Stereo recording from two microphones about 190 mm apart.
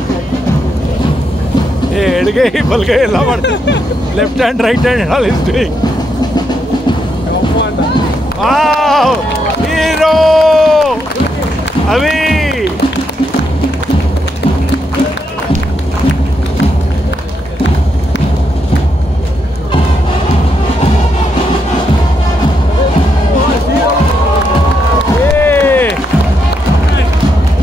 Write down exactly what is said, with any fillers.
ಎಡಗೈ ಬಲಗೈ ಎಲ್ಲ ಮಾಡ್ತಾರೆ. Left hand right hand all is doing. Wow hero ಅವಿ.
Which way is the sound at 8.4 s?
Centre (ahead or behind).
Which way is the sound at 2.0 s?
Centre (ahead or behind).